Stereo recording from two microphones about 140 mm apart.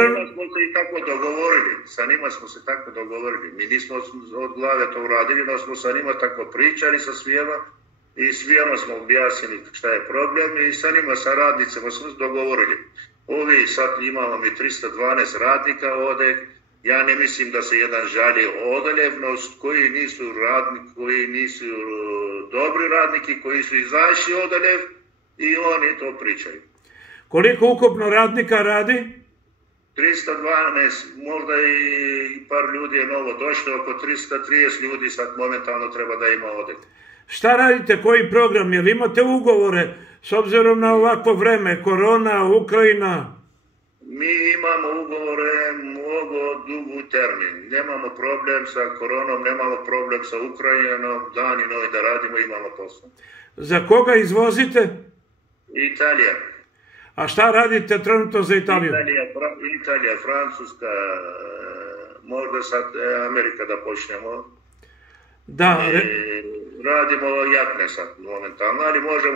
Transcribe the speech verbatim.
smo se i tako dogovorili, sa njima smo se tako dogovorili. Mi nismo od glave to uradili, da smo sa njima tako pričali sa svijema i svijama smo objasnili šta je problem i sa njima, sa radnicima smo se dogovorili. Ovi sad imamo mi tristo dvanaest radnika ovdje, ja ne mislim da se jedan žali odaljevnost, koji nisu radnik, koji nisu dobri radniki, koji su izašli odaljev i oni to pričaju. Koliko ukupno radnika radi? tristo dvanaest, možda i par ljudi je novo došlo, oko tristo trideset ljudi sad momentalno treba da ima ovdje. Šta radite, koji program, jer imate ugovore s obzirom na ovakvo vreme, korona, Ukrajina? Mi imamo ugovore mnogo dugu termin, nemamo problem sa koronom, nemamo problem sa Ukrajinom, dan i noć da radimo, imamo posao. Za koga izvozite? Italija. A šta radite trenutno za Italiju? Italija, Italija, Francuska, možda sad Amerika da počnemo. Da. E, radimo jakne sad momentalno, ali možemo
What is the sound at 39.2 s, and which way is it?
A man's voice, 25° left (ahead or behind).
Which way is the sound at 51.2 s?
30° right (ahead or behind).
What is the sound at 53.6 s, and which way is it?
A man's voice, 5° left (ahead or behind).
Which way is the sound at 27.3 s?
5° left (ahead or behind).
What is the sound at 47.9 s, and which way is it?
A man's voice, 20° right (ahead or behind).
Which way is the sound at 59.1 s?
30° right (ahead or behind).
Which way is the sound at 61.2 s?
10° right (ahead or behind).